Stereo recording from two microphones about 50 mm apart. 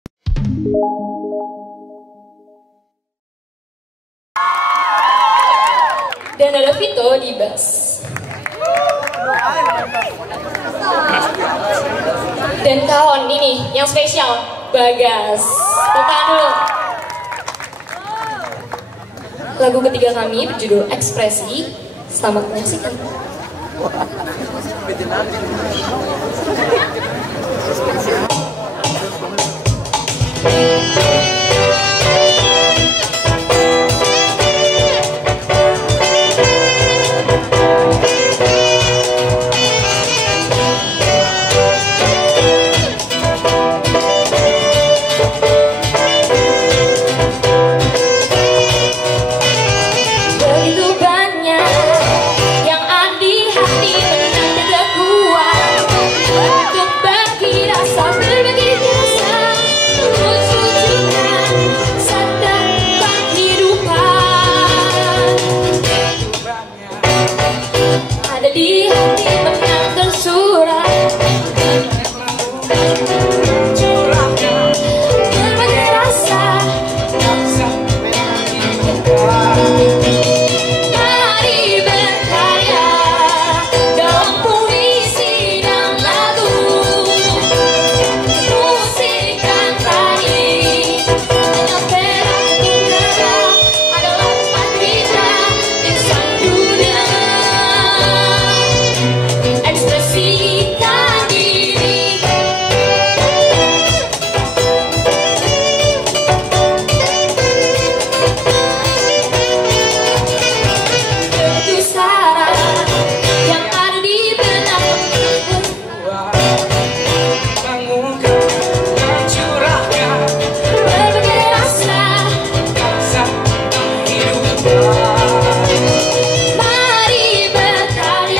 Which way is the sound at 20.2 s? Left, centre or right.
Left.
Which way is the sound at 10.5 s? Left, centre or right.
Right.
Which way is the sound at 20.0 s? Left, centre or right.
Centre.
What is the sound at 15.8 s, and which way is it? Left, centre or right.
Crowd, centre.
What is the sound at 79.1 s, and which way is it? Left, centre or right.
Music, centre.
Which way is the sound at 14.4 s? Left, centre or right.
Centre.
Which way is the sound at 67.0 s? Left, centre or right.
Centre.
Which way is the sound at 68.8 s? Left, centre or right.
Centre.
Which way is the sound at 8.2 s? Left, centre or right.
Right.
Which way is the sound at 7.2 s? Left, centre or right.
Centre.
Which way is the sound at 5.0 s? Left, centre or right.
Right.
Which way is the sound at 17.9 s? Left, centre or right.
Right.